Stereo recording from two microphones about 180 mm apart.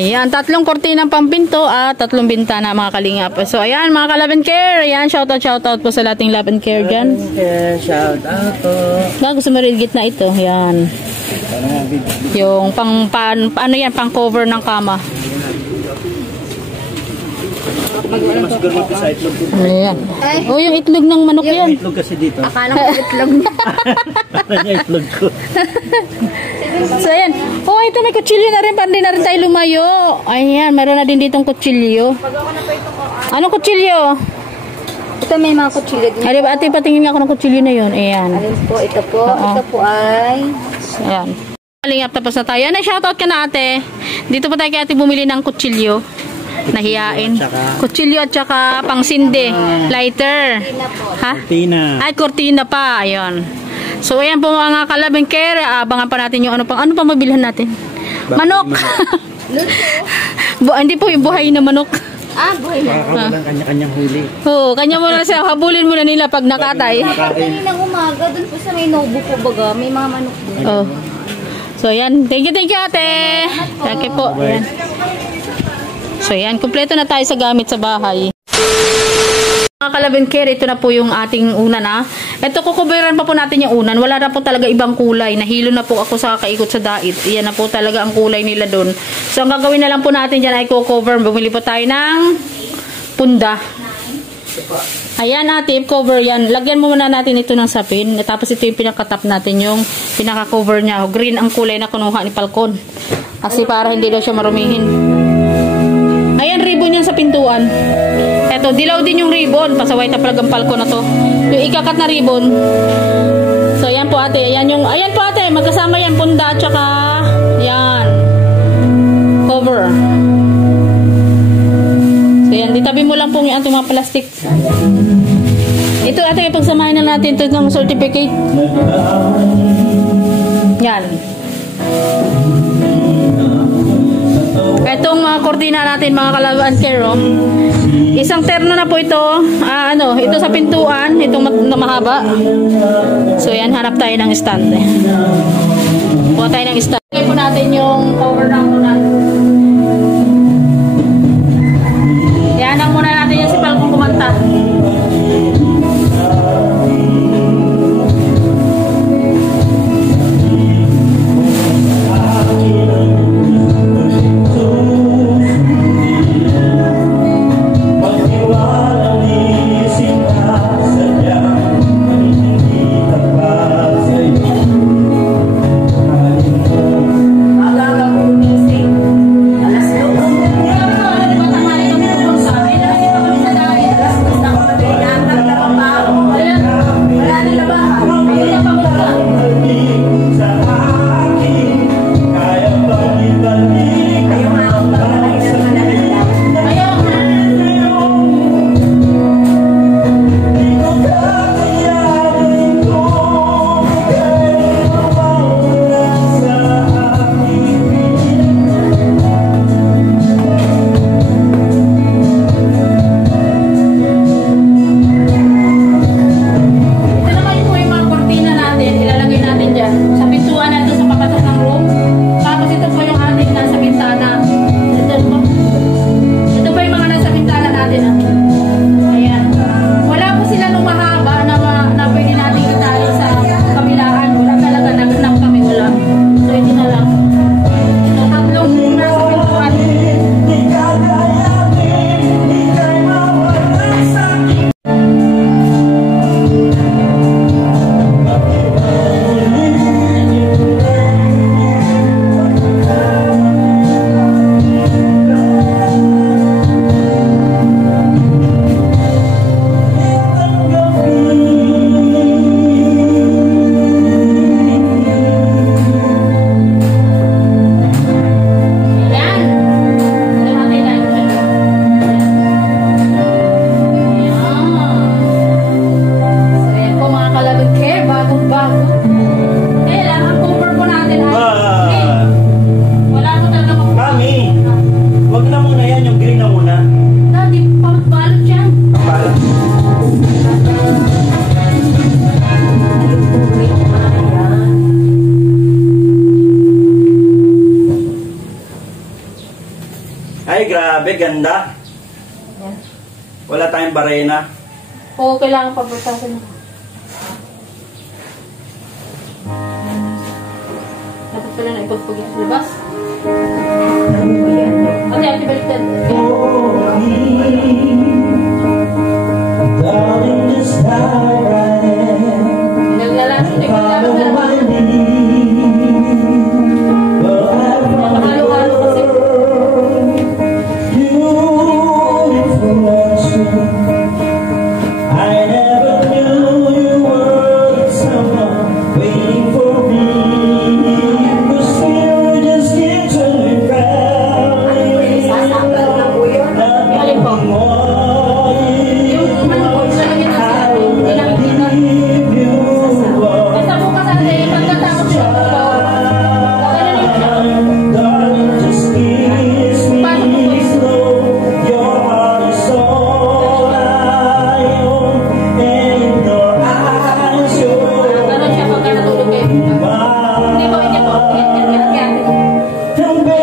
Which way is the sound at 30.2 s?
40° left (ahead or behind).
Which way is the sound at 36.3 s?
45° left (ahead or behind).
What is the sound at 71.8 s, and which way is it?
A woman's voice, 40° left (ahead or behind).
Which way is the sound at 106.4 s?
40° left (ahead or behind).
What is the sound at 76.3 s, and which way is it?
A woman's voice, centre (ahead or behind).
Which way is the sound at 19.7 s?
25° left (ahead or behind).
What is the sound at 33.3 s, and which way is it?
A woman's voice, 35° left (ahead or behind).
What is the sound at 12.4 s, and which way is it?
A woman's voice, 20° left (ahead or behind).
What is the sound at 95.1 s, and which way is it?
A woman's voice, 20° left (ahead or behind).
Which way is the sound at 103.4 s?
20° left (ahead or behind).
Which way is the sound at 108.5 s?
5° left (ahead or behind).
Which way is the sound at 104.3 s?
10° left (ahead or behind).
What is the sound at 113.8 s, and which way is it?
A woman's voice, 30° left (ahead or behind).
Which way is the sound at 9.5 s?
40° left (ahead or behind).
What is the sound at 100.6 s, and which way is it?
A man's voice, centre (ahead or behind).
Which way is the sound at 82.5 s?
30° left (ahead or behind).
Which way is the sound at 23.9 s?
30° left (ahead or behind).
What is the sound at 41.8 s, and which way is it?
A woman's voice, 5° left (ahead or behind).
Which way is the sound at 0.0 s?
20° left (ahead or behind).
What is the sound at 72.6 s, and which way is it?
Speech, 15° left (ahead or behind).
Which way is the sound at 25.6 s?
55° left (ahead or behind).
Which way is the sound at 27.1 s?
65° left (ahead or behind).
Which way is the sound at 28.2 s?
45° left (ahead or behind).